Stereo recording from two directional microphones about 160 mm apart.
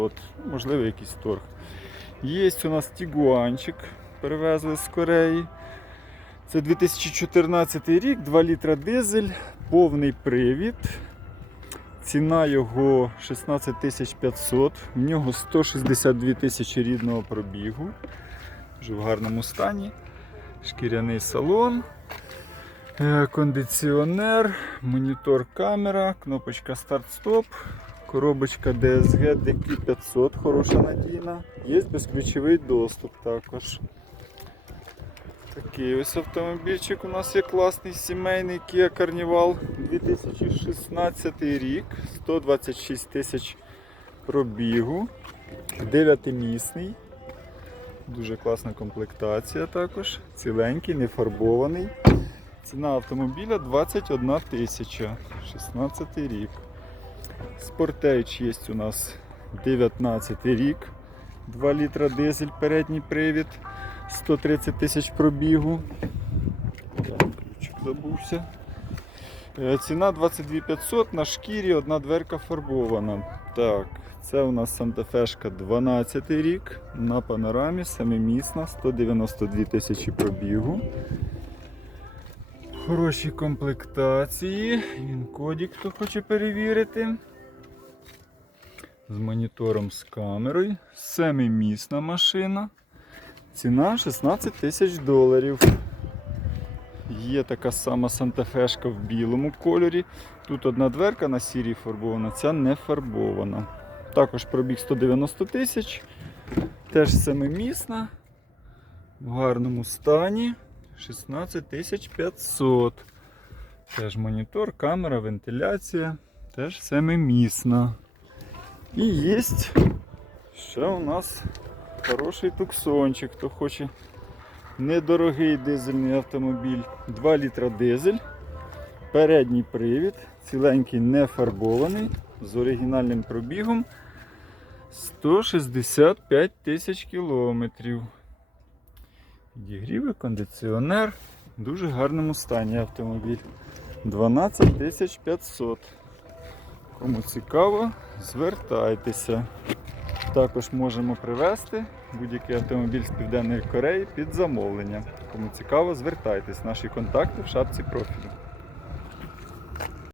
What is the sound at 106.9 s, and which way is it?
Speech, 15° right (ahead or behind).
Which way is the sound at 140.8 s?
5° right (ahead or behind).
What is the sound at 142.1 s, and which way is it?
Speech, 20° right (ahead or behind).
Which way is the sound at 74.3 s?
15° right (ahead or behind).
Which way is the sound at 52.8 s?
5° right (ahead or behind).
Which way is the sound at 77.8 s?
Centre (ahead or behind).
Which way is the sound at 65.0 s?
30° right (ahead or behind).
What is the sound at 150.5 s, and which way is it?
Speech, 20° right (ahead or behind).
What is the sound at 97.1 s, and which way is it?
Speech, centre (ahead or behind).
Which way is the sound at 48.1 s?
5° right (ahead or behind).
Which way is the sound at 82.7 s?
20° right (ahead or behind).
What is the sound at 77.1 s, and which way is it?
Speech, 30° left (ahead or behind).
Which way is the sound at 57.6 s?
5° right (ahead or behind).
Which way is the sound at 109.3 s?
10° right (ahead or behind).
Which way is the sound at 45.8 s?
30° right (ahead or behind).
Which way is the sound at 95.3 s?
25° right (ahead or behind).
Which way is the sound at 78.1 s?
10° right (ahead or behind).